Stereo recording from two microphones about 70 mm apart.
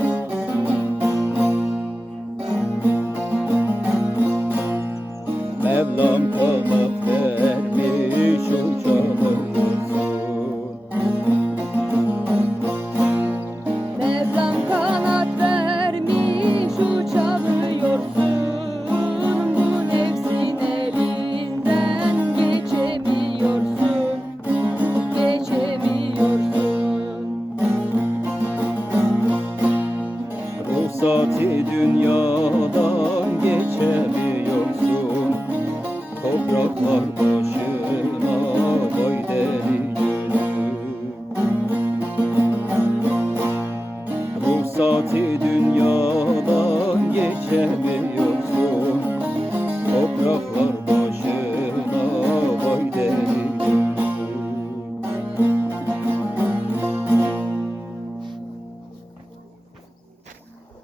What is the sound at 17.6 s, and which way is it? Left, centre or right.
Music, right.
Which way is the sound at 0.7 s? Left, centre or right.
Right.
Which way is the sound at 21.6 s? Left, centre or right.
Centre.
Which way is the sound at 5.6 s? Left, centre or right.
Right.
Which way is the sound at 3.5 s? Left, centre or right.
Right.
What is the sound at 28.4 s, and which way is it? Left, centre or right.
Music, right.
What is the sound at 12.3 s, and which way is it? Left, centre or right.
Music, right.